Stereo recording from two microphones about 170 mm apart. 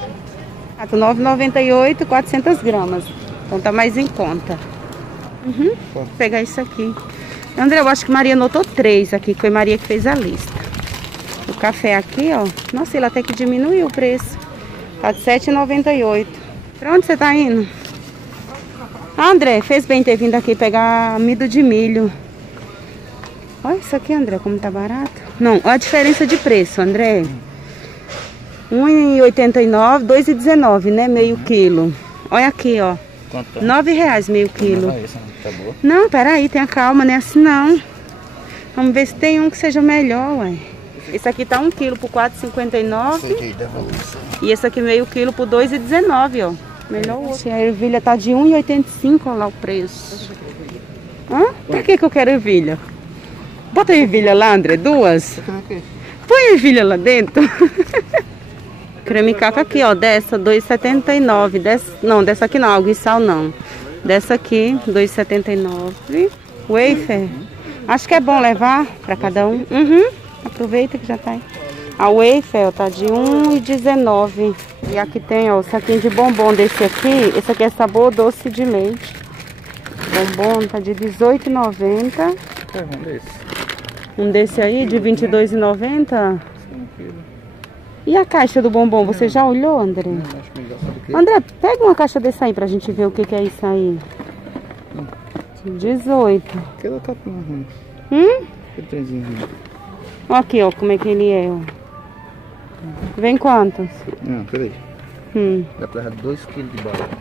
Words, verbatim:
nove reais e noventa e oito centavos, quatrocentas gramas. Então tá mais em conta. Uhum. Vou pegar isso aqui. André, eu acho que Maria anotou três aqui, que foi Maria que fez a lista. O café aqui, ó. Nossa, ele até que diminuiu o preço. Tá de sete reais e noventa e oito centavos. Pra onde você tá indo? Ah, André, fez bem ter vindo aqui pegar amido de milho. Olha isso aqui, André, como tá barato. Não, olha a diferença de preço, André. um real e oitenta e nove centavos, dois reais e dezenove centavos, né? Meio quilo. Olha aqui, ó. Quanto? nove reais meio quilo. Não, essa, tá boa. Não, peraí, tenha calma, não é assim não. Vamos ver se tem um que seja melhor, ué. Esse aqui tá um quilo por quatro reais e cinquenta e nove centavos. E esse aqui meio quilo por dois reais e dezenove centavos, ó. Melhor o outro. A ervilha tá de um real e oitenta e cinco centavos, olha lá o preço. Hã? Por que que eu quero ervilha? Bota a ervilha lá, André, duas. Põe a ervilha lá dentro. Creme caca aqui, ó, dessa, dois reais e setenta e nove centavos. Dessa, não, dessa aqui não, água e sal não. Dessa aqui, dois reais e setenta e nove centavos. Wafer. Acho que é bom levar pra cada um. Uhum. Aproveita que já tá aí. A wafer, ó, tá de um real e dezenove centavos. E aqui tem, ó, o saquinho de bombom desse aqui. Esse aqui é sabor doce de leite. Bombom tá de dezoito reais e noventa centavos. É um desse. Um desse aí de vinte e dois reais e noventa centavos. E a caixa do bombom, você já olhou, André? Não, acho melhor, sabe? André, pega uma caixa desse aí pra gente ver o que que é isso aí. Hum. dezoito. Aquela capinha ruim. Hum? Aquele trenzinho ruim. Aqui, ó, como é que ele é, ó. Vem quantos? Não, peraí. Hum. Dá pra dois quilos de bala.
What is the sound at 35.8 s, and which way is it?
Speech, 5° left (ahead or behind).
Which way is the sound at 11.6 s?
5° right (ahead or behind).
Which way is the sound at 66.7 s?
Centre (ahead or behind).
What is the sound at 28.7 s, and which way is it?
Speech, 15° left (ahead or behind).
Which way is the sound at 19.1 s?
5° left (ahead or behind).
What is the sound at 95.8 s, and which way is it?
Speech, 10° left (ahead or behind).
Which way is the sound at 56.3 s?
5° left (ahead or behind).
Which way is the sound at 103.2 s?
10° left (ahead or behind).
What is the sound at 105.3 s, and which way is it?
Speech, 15° left (ahead or behind).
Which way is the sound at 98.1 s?
10° left (ahead or behind).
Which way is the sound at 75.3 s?
5° left (ahead or behind).